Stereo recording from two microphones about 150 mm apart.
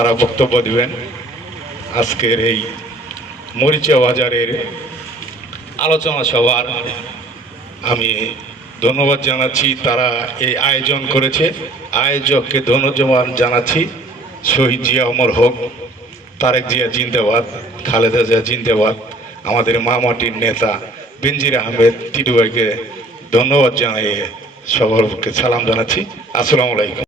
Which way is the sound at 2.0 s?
55° left (ahead or behind).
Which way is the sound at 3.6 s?
55° left (ahead or behind).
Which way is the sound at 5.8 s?
55° left (ahead or behind).